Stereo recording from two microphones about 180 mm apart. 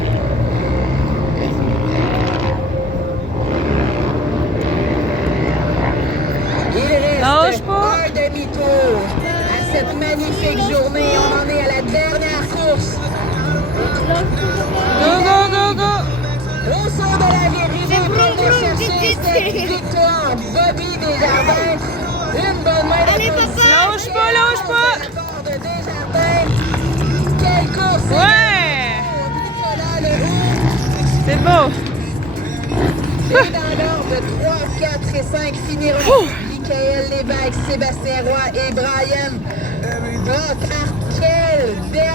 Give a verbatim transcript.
Lâche pas! Un demi-tour à cette magnifique journée. On en est à la dernière course. Go, go, go, go! Au son de la vérité pour aller chercher cette victoire. Bobby Desjardins. Une bonne main de position. Lâche pas, lâche pas! De la part de Desjardins. Quelle course! Ouais! Nicolas Leroux. C'est beau! Et dans l'ordre trois, quatre et cinq finiront. Michael Lévesque, Sébastien Roy et Brian Rocard. Quel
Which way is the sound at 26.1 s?
60° right (ahead or behind).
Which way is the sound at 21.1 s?
60° right (ahead or behind).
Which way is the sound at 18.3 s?
60° right (ahead or behind).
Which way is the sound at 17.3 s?
60° right (ahead or behind).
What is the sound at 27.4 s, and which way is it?
Vehicle, 60° right (ahead or behind).